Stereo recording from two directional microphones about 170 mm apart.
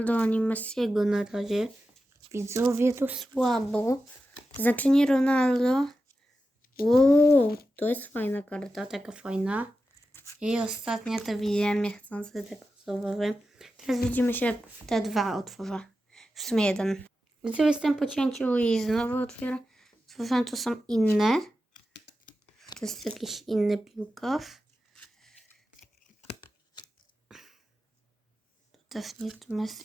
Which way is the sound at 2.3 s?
15° right (ahead or behind).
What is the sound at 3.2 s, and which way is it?
Speech, centre (ahead or behind).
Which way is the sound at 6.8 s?
Centre (ahead or behind).